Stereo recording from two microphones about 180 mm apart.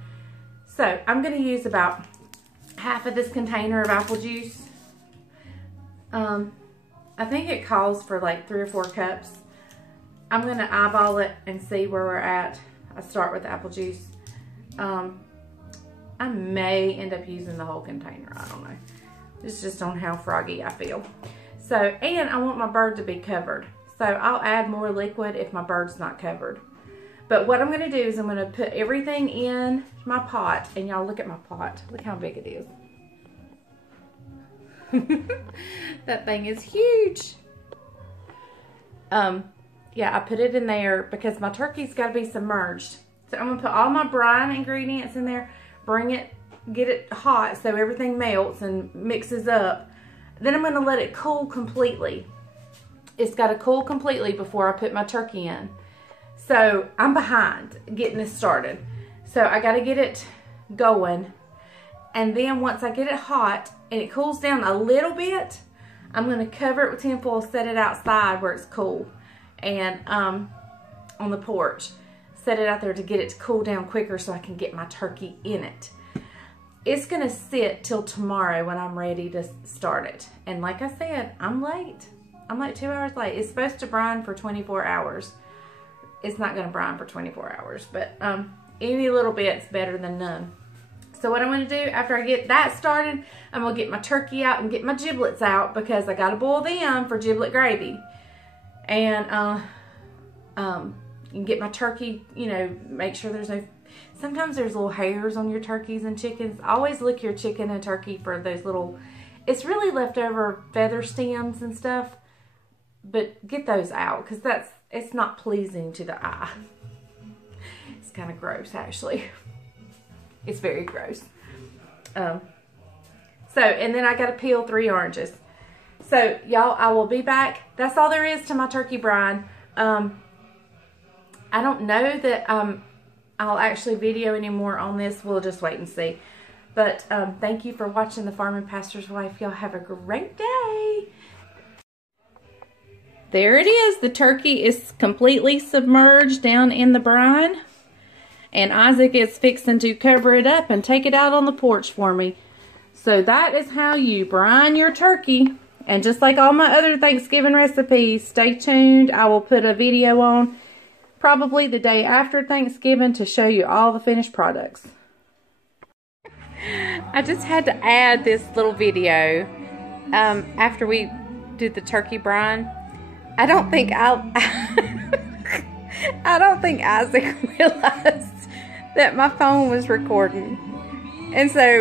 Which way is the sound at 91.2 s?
10° right (ahead or behind).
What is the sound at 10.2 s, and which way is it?
A woman's voice, 10° right (ahead or behind).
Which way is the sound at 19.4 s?
10° right (ahead or behind).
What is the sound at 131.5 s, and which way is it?
A woman's voice, 5° left (ahead or behind).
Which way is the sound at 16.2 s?
5° right (ahead or behind).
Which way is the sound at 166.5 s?
5° right (ahead or behind).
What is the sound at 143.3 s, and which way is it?
A woman's voice, 30° left (ahead or behind).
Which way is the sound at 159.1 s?
15° left (ahead or behind).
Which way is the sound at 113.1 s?
Centre (ahead or behind).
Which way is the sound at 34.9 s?
55° left (ahead or behind).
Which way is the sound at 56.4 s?
5° right (ahead or behind).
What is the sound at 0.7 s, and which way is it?
A woman's voice, 5° right (ahead or behind).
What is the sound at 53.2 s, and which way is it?
Speech, centre (ahead or behind).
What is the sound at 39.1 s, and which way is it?
A woman's voice, 5° left (ahead or behind).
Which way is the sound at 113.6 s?
5° right (ahead or behind).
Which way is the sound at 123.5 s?
5° left (ahead or behind).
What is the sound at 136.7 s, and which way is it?
A woman's voice, 15° left (ahead or behind).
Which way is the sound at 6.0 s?
10° right (ahead or behind).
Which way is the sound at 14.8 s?
5° right (ahead or behind).